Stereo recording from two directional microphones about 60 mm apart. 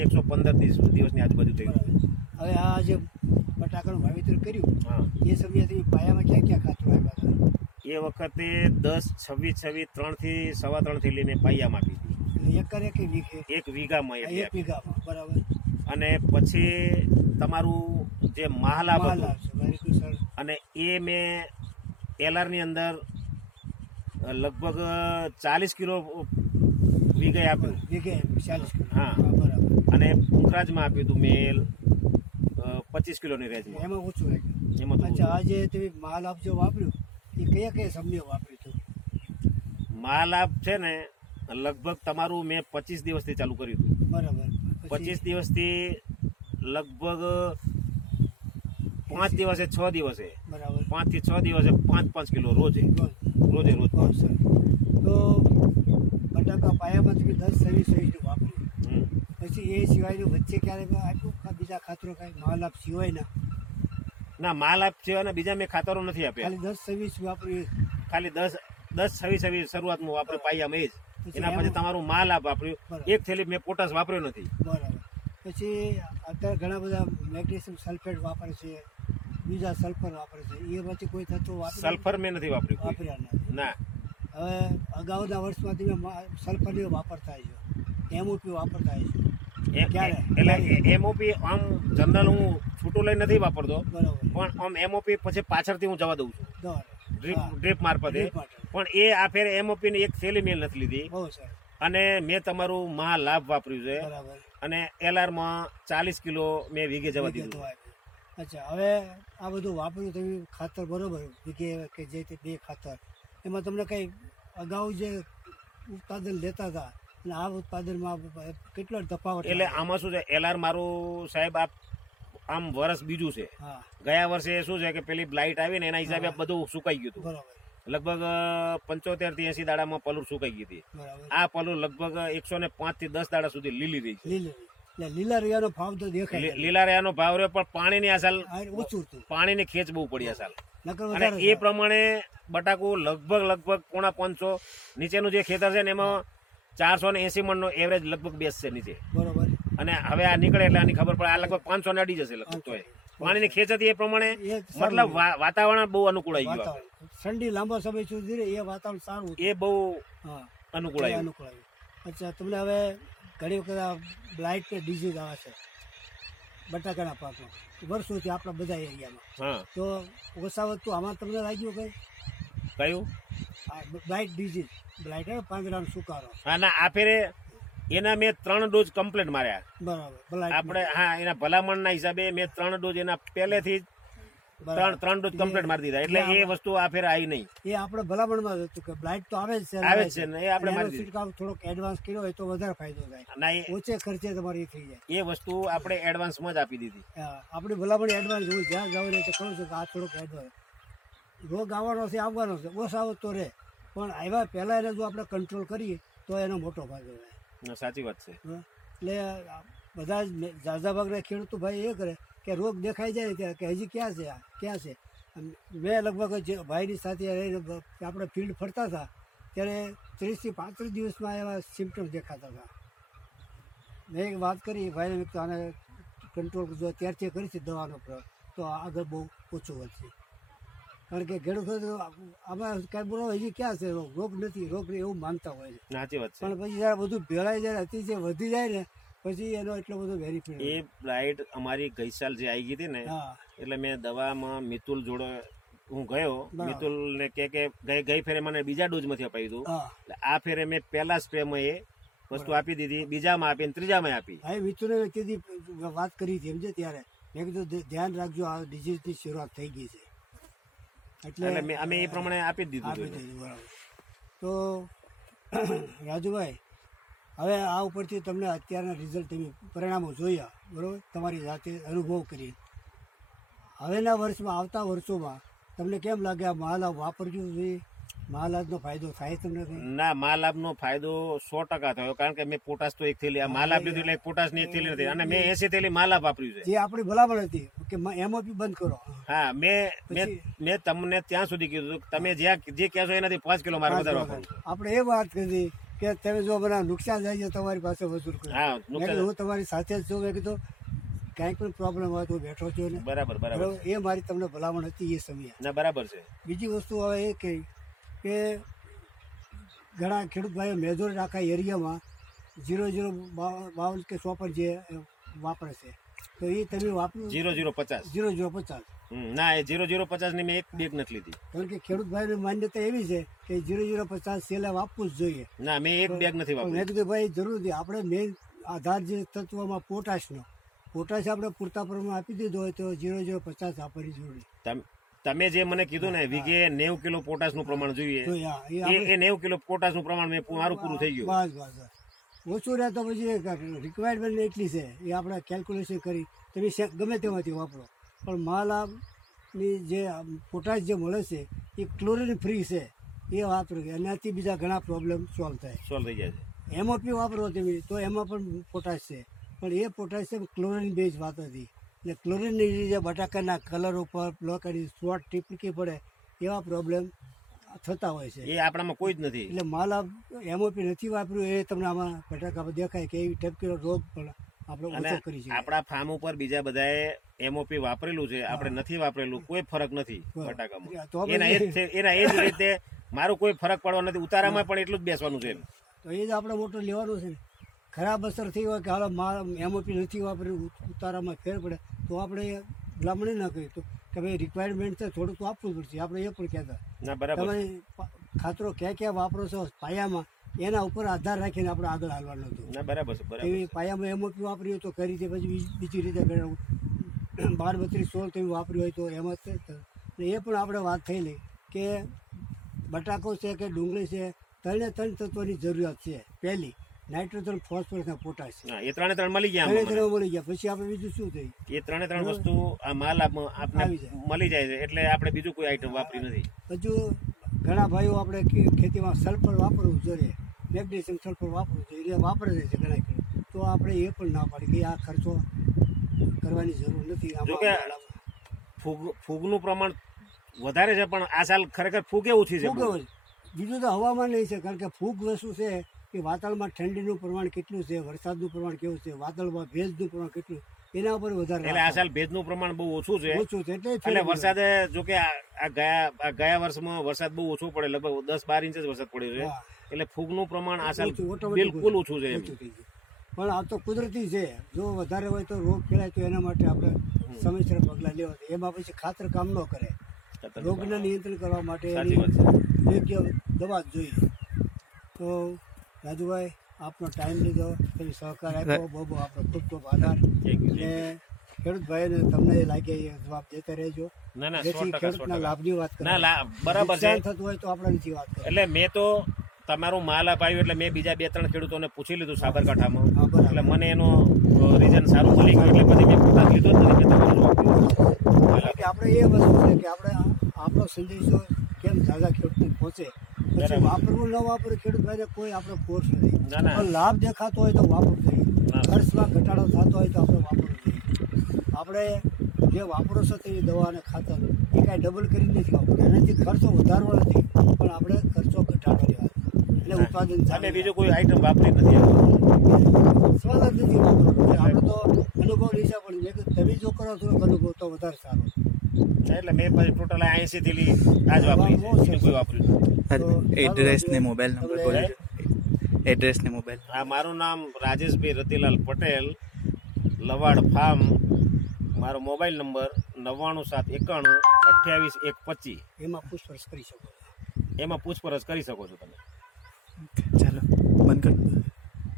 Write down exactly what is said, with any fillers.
એકસો પંદર દિવસની આજુબાજુ થયું. હવે આ જે બટાકાનું વાવેતર કર્યું હા એ સમયથી પાયામાં ક્યાં ક્યાં ખાતરો આપ્યા હતા? એ વખતે દસ છવ્વીસ છવ્વીસ ત્રણ થી સવા ત્રણ થી લઈને પાયામાં આપી હતી. એકર એક વીઘે એક વીઘામાં એક વીઘામાં બરાબર. અને પછી તમારું જે મહાલાભ અને એ મેં એલઆરની અંદર લગભગ ચાલીસ કિલો વીઘે આપ્યું. વીઘે ચાલીસ કિલો હા બરાબર. અને પુંખરાજમાં આપ્યું હતું મેલ પચીસ કિલોની રેન્જમાં. એમાં ઓછું લાગ્યું એમાં. અચ્છા આજે તમે મહાલાભ જો વાપર્યું એ કયા કયા સમય વાપર્યું હતું? મહાલાભ છે ને લગભગ તમારું મેં પચીસ દિવસથી ચાલુ કર્યું હતું. બરાબર. પચીસ દિવસથી લગભગ પાંચ દિવસે છ દિવસે બરાબર પાંચ થી છ દિવસે પાંચ પાંચ કિલો રોજે રોજે રોજ. તો બટાકા પાયામાં તમે દસ છવ્વીસ છવ્વીસ વાપર્યું પછી એ સિવાયનું વચ્ચે ક્યારે આપ્યું બીજા ખાતરો કાંઈ મહાલાભ સિવાયના? ના મહાલાભ સિવાયના બીજા મેં ખાતરો નથી આપ્યા. ખાલી દસ છવ્વીસ વાપર્યું. ખાલી દસ દસ છવ્વીસ છવ્વીસ શરૂઆતમાં વાપર્યું પાયામાં એ જ. એના પછી તમારું મહાલાભ વાપર્યું. એક થેલી મેં પોટાશ વાપર્યો નથી. બરાબર. પછી અત્યારે ઘણા બધા મેગ્નેશિયમ સલ્ફેટ વાપરે છે, બીજા સલ્ફર વાપરે છે, એ પછી કોઈ તત્વો વાપરે? સલ્ફર મેં નથી વાપર્યું. વાપર્યા ના. હવે અગાઉના વર્ષમાં તમે સલ્ફર વાપરતા છો, એમઓપી વાપરતા છો ક્યારે? એટલે એમઓપી આમ જનરલ હું છૂટું લઈને નથી વાપરતો, પણ આમ એમઓપી પછી પાછળથી હું જવા દઉં છું ડ્રીપ ડ્રીપ મારફતે. પણ એ આ ફેર એમઓપી ની એક થેલી મેલ નથી લીધી. અને મેં તમારું મહાલાભ વાપર્યું છે અને એલઆરમાં ચાલીસ કિલો મેં વીઘે જવા દીધું. અચ્છા હવે આ બધું વાપર્યું તમે ખાતર બરોબર વીઘે કે જે તે બે ખાતર, એમાં તમને કંઈ અગાઉ જે ઉત્પાદન લેતા હતા અને આ ઉત્પાદનમાં કેટલો તફાવત? એટલે આમાં શું છે, એલઆર મારું સાહેબ આ આમ વર્ષ બીજું છે. ગયા વર્ષે શું છે કે પેલી બ્લાઇટ આવી ને એના હિસાબે બધું સુકાઈ ગયું હતું. બરાબર. લગભગ પંચોતેર થી એસી દાડામાં પલુર સુકાઈ ગઈ હતી. આ પલુર લગભગ એકસો ને પાંચ થી દસ દાડા સુધી લીલી રહી છે. લીલા રહ્યા નો ભાવ તો દેખાય. લીલા રહ્યા નો ભાવ રહ્યો, પણ પાણીની આ સાલ ઓછું હતું. પાણીની ખેંચ બહુ પડી આ સાલ. અને એ પ્રમાણે બટાકું લગભગ લગભગ પોણા પાંચસો નીચેનું જે ખેતર છે ને એમાં ચારસો ને એસી મણ નો એવરેજ લગભગ બેસશે નીચે. બરોબર. અને હવે આ નીકળે એટલે આની ખબર પડે આ લગભગ પાંચસો ને અડી જશે લગભગ. તો પાણીની ખેંચ હતી એ પ્રમાણે મતલબ વાતાવરણ બહુ અનુકૂળ આવી ગયું. ઠંડી લાંબા સમય સુધી રહે એ વાતાવરણ સારું, એ બહુ અનુકૂળ આવ્યું. અચ્છા તમને હવે ઘણી વખત બ્લાઇટ કે ડિઝીઝ આવે છે બટાકાના પાકમાં વર્ષોથી આપણા બધા એરિયામાં, તો ઓછા વધતું આમાં તમને લાગ્યું કઈ? કયું? Blight disease. બ્લાઇટ પાંદડાનો સુકારો. હા ના આ ફેરે એના મેં ત્રણ ડોઝ કમ્પ્લીટ માર્યા. બરાબર. આપણે હા એના ભલામણના હિસાબે મેં ત્રણ ડોઝ એના પહેલેથી જ ત્રણ ત્રણ ડોઝ કમ્પ્લીટ મારી દીધા. એટલે એ વસ્તુ આ ફેર આવી નહીં. એ આપણે ભલામણમાં હતું કે બ્લાઇટ તો આવે છે આવે છે ને એ આપણે મારી દીધું. થોડોક એડવાન્સ કર્યો હોય તો વધારે ફાયદો થાય. ના ઓછે ખર્ચે તમારી થઈ જાય. એ વસ્તુ આપણે એડવાન્સમાં જ આપી દીધી. આપણી ભલામણ એડવાન્સ હોય, જ્યાં જવું રહે તો કહું છું કે આ થોડોક એડવાન્સ. રોગ આવવાનો છે આવવાનો છે, ઓછા આવત તો રહે, પણ આવ્યા પહેલા એને જો આપણે કંટ્રોલ કરીએ તો એનો મોટો ફાયદો થાય. સાચી વાત છે. એટલે બધા જ ઝાઝા ભાગના ખેડૂતો ભાઈ એ કરે કે રોગ દેખાઈ જાય ત્યારે કે હજી ક્યાં છે આ ક્યાં છે. મેં લગભગ જે ભાઈની સાથે આપણે ફિલ્ડ ફરતા હતા ત્યારે ત્રીસથી પાંત્રીસ દિવસમાં એવા સિમ્ટમ્સ દેખાતા હતા. મેં એક વાત કરી ભાઈને તો આને કંટ્રોલ જો ત્યારથી કરી છે દવાનો પ્રયોગ તો આગળ બહુ ઓછું વધશે. કારણ કે ખેડૂતો આમાં કાંઈ હજી ક્યાં છે રોગ રોગ નથી રોગ એવું માનતા હોય છે. સાચી વાત છે. પણ પછી જયારે બધું ભેળાઈ જાય અતિશય વધી જાય ને પછી એનો એટલો બધો વેરીફાઈ. એ બ્લાઇટ અમારી ગઈ સાલ જે આવી ગઈ હતી ને એટલે મેં દવામાં મિતુલ જોડે હું ગયો. મિતુલ ને કે ગઈ ગઈ ફેરે મને બીજા ડોઝ માંથી અપાયું હતું. આ ફેરે મેં પહેલા સ્પ્રેમાં એ વસ્તુ આપી દીધી, બીજામાં આપી ને ત્રીજામાં આપી. હા મિતુલે કીધી વાત કરી હતી સમજે ત્યારે મેં કીધું ધ્યાન રાખજો આ ડિઝીઝની શરૂઆત થઈ ગઈ છે એટલે અમે એ પ્રમાણે આપી જ દીધું. બરાબર. તો રાજુભાઈ હવે આ ઉપરથી તમને અત્યારના રિઝલ્ટ તમે પરિણામો જોયા બરાબર, તમારી જાતે અનુભવ કરી. હવેના વર્ષમાં આવતા વર્ષોમાં તમને કેમ લાગે આ મહાલાભ વાપરજો? મહાલાભનો ફાયદો થાય તમને? ના, મહાલાભનો ફાયદો સો ટકા થયો, કારણ કે મેં પોટાશ તો એક થેલી મહાલાભ લીધું એટલે પોટાશ ની એક થેલી નથી, અને મેં એસી થેલી મહાલાભ વાપર્યું છે, જે આપણી ભલામણ હતી કે એમઓપી બંધ કરો. હા, મેં મેં તમને ત્યાં સુધી કીધું તમે જ્યાં જે કહેશો એનાથી પાંચ કિલો મારે વધારે વાપરવું. આપણે એ વાત કરી કે તમે જો મને નુકસાન થાય છે તમારી પાસે વસૂલ કરો. હા, હું તમારી સાથે જ છું. મેં કીધું કઈ પણ પ્રોબ્લેમ હોય તો બેઠો છો ને. બરાબર બરાબર, એ મારી તમને ભલામણ હતી એ સમયે. ના, બરાબર છે. બીજી વસ્તુ હવે એ કહી કે ઘણા ખેડૂત ભાઈઓ મેજોરિટી આખા એરિયામાં ઝીરો ઝીરો બાવન કે ચોપન જે વાપરે છે, તો એ તમે વાપરો ઝીરો ઝીરો પચાસ ઝીરો ઝીરો પચાસ ના, એ ઝીરો ઝીરો પચાસ ની મેં એક બેગ નથી લીધી, કારણ કે ખેડૂત ભાઈની માન્યતા એવી છે કે ઝીરો ઝીરો પચાસ સેલે વાપવું જ જોઈએ. ના, મેં એક બેગ નથી વાપરી. મેં કીધું ભાઈ જરૂર નથી, આપણે મેઇન આધાર જે તત્વમાં પોટાશનો પોટાશ આપણે પૂરતા પ્રમાણમાં આપી દીધો હોય તો ઝીરો ઝીરો પચાસ આપવાની જરૂરી. તમે જે મને કીધું ને વીઘે નેવું કિલો પોટાશ નું પ્રમાણ જોઈએ, એ નેવું કિલો પોટાશ નું પ્રમાણ મેં મારું પૂરું થઈ ગયું. બસ બસ, ઓછું રહે તો પછી રિક્વાયરમેન્ટ એટલી છે એ આપણે કેલ્ક્યુલેશન કરી તમે ગમે તેમાંથી વાપરો, પણ મહાલાભની જે પોટાશ જે મળે છે એ ક્લોરીન ફ્રી છે, એ વાપરો, એનાથી બીજા ઘણા પ્રોબ્લેમ સોલ્વ થાય સોલ્વ થઈ જાય છે. એમઓપી વાપરો તમે તો એમાં પણ પોટાશ છે, પણ એ પોટાશ છે ક્લોરીન બેઝ વાત હતી, એટલે ક્લોરીનની લીધે બટાકાના કલર ઉપર બ્લોકની સ્વોટ ટીપકી પડે એવા પ્રોબ્લેમ થતા હોય છે. એ આપણામાં કોઈ જ નથી, એટલે મહાલાભ એમઓપી નથી વાપર્યું એ તમને આમાં બટાકા દેખાય કે એવી ટીપકીનો રોગ પણ આપણે ઓછો કરી છે. આપણા ફાર્મ ઉપર બીજા બધાએ એમઓપી વાપરેલું છે, આપણે નથી વાપરેલું, કોઈ ફરક નથી બટાકામાં. એના એ જ રીતે મારું કોઈ ફરક પડવા નથી, ઉતારામાં પણ એટલું જ બેસવાનું છે. તો એ જ આપણે મોટો લેવાનું છે ને. ખરાબ અસર થઈ હોય કે હાલ એમઓપી નથી વાપર્યું, ઉતારામાં ફેર પડે તો આપણે ભલામણી ના કરી તો કે ભાઈ રિક્વાયરમેન્ટ છે થોડુંક તો આપવું પડશે. આપણે એ પણ કહેતા તમે ખાતરો ક્યાં ક્યાં વાપરો છો પાયામાં એના ઉપર આધાર રાખીને આપણે આગળ હાલવાનું હતું. બરાબર છે. એવી પાયામાં એમઓપી વાપર્યું તો કરી રીતે પછી બીજી રીતે બાર બત્રીસ સોળ તેવી વાપરી હોય તો એમાં એ પણ આપણે વાત થયેલી કે બટાકો છે કે ડુંગળી છે ત્રણે ત્રણ તત્વોની જરૂરિયાત છે. પહેલી નાઇટ્રોજન, ફોસ્ફરસ અને પોટાશ, એ ત્રણે ત્રણ મળી ગયા મળી ગયા પછી આપણે બીજું શું થયું? એ ત્રણે ત્રણ વસ્તુ આ મહાલાભમાં આપણે મળી જાય છે, એટલે આપણે બીજું કોઈ આઈટમ વાપરી નથી. હજુ ઘણા ભાઈઓ આપણે ખેતીમાં સલ્ફર વાપરવું જોઈએ, મેગ્નેશિયમ સલ્ફર વાપરવું જોઈએ, એ વાપરે છે ઘણા ખેડૂત, તો આપણે એ પણ ના પાડીએ કે આ ખર્ચો કરવાની જરૂર નથી. જોકે ફૂગ ફૂગનું પ્રમાણ વધારે છે, પણ આ સાલ ખરેખર ફૂગ ઓછી છે. બીજું તો હવામાન નહીં છે, કારણ કે ફૂગ વસ્તુ છે કે વાતાવરણમાં ઠંડીનું પ્રમાણ કેટલું છે, વરસાદનું પ્રમાણ કેવું છે, વાદળમાં ભેજનું પ્રમાણ કેટલું, એના ઉપર વધારે. એટલે આ સાલ ભેજનું પ્રમાણ બહુ ઓછું છે ઓછું છે એટલે વરસાદે જો કે આ ગયા ગયા વર્ષમાં વરસાદ બહુ ઓછો પડે, લગભગ દસ બાર ઇંચ જ વરસાદ પડ્યો છે, એટલે ફૂગનું પ્રમાણ આ સાલ બિલકુલ ઓછું છે. પણ આ તો કુદરતી છે, જો વધારે હોય તો રોગ ફેલાય તો એના માટે આપણે સમયસર પગલાં લેવા. એમાં પછી ખાતર કામ ન કરે, રોગને નિયંત્રણ કરવા માટે યોગ્ય દવા જ જોઈએ. તો રાજુભાઈ આપનો ટાઈમ લીધો, તમે સહકાર આપ્યો, બહુ બહુ આપણો ખૂબ ખૂબ આભાર. અને ખેડૂત ભાઈને તમને લાગે એ જવાબ દેતા રહેજો, જેથી ખેડૂતના લાભની વાત કરે. બરાબર છે, થતું હોય તો આપણે નથી વાત કરીએ. એટલે મેં તો તમારું મહાલાભ આવ્યું એટલે મેં બીજા બે ત્રણ ખેડૂતોને પૂછી લીધું સાબરકાંઠામાં, એટલે મને એનો રીઝન સારું મળી ગયું, એટલે પછી મેં પોતા લીધો જ નથી. આપણે એ વસ્તુ છે કે આપણે આપણો સંદેશો કેમ ઝાઝા ખેડૂતને પહોંચે, પછી વાપરવું ન વાપરવું ખેડૂત ભાઈને કોઈ આપણો ફોર્સ નથી, પણ લાભ દેખાતો હોય તો વાપરવું જોઈએ, ખર્ચમાં ઘટાડો થતો હોય તો આપણે વાપરવું જોઈએ. આપણે જે વાપરો છો તે દવા અને ખાતર એ કાંઈ ડબલ કરીને નથી વાપરવું, એનાથી ખર્ચો વધારવો નથી, પણ આપણે ખર્ચો ઘટાડો લેવા એટલે ઉત્પાદન સામે બીજું કોઈ આઈટમ વાપરી નથી, સ્વાદ જ નથી વાપરવું. આપણે તો અનુભવ લીધા પણ તમે જો કરો થોડોક અનુભવ તો વધારે સારો. એટલે મેં ટોટલ એસી થેલી આજ વાપરી છે, કોઈ વાપર્યું. એડ્રેસ ને મોબાઈલ નંબર બોલો. એડ્રેસ ને મોબાઈલ. હા, મારું નામ રાજેશભાઈ રતિલાલ પટેલ, લવાડ ફાર્મ. મારો મોબાઈલ નંબર નવ્વાણું સાત એકાણું અઠ્યાવીસ એક પચીસ. એમાં પૂછપરછ કરી શકો એમાં પૂછપરછ કરી શકો છો તમે. ચાલો બંધ કરો.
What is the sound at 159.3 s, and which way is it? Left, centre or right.
Speech, right.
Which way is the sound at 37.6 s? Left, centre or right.
Centre.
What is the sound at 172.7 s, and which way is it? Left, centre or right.
Fowl, right.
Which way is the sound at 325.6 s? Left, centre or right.
Right.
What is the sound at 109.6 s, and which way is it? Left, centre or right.
Speech, centre.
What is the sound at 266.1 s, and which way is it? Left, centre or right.
Speech, right.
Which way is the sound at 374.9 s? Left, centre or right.
Right.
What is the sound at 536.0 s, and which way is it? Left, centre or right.
Speech, right.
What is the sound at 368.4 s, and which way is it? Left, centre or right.
A man's voice, right.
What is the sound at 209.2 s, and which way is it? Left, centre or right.
A man's voice, right.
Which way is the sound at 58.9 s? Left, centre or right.
Right.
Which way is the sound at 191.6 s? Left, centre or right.
Right.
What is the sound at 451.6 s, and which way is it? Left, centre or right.
Speech, right.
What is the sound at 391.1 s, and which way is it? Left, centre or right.
A man's voice, right.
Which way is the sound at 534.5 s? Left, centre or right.
Right.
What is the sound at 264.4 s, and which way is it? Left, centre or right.
A man's voice, centre.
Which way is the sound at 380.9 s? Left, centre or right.
Right.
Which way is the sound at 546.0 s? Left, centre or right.
Right.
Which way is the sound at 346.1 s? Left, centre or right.
Right.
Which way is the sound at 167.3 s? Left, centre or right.
Right.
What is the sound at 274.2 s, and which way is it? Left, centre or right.
Speech, right.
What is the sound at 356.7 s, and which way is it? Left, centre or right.
A man's voice, right.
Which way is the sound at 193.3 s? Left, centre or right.
Right.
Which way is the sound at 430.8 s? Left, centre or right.
Centre.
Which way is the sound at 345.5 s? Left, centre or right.
Centre.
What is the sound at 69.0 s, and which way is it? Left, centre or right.
A man's voice, right.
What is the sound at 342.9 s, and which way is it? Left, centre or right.
A man's voice, centre.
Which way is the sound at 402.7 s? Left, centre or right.
Right.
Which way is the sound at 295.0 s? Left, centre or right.
Right.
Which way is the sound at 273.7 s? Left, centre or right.
Right.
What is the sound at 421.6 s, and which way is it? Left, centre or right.
A man's voice, right.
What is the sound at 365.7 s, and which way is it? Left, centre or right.
Speech, centre.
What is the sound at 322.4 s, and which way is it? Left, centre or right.
Speech, right.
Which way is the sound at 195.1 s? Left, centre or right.
Right.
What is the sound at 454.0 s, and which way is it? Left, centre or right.
Speech, right.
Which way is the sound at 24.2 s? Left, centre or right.
Right.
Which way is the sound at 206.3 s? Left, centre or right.
Right.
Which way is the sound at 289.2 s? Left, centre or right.
Right.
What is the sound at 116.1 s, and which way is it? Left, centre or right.
Speech, centre.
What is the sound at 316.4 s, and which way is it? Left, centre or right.
Speech, right.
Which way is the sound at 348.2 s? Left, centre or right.
Right.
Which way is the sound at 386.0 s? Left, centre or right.
Centre.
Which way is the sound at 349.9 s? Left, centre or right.
Centre.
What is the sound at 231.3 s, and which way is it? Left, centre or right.
A man's voice, right.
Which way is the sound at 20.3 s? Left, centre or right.
Right.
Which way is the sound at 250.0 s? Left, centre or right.
Right.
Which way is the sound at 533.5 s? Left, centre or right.
Right.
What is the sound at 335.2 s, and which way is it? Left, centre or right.
Speech, right.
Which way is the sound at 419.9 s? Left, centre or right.
Centre.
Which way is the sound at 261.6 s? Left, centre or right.
Right.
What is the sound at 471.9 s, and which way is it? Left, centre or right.
Speech, right.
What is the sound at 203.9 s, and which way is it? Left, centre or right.
Speech, centre.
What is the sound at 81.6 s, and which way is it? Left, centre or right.
Speech, right.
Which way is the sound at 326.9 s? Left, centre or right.
Right.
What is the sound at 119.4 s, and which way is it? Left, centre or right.
A man's voice, right.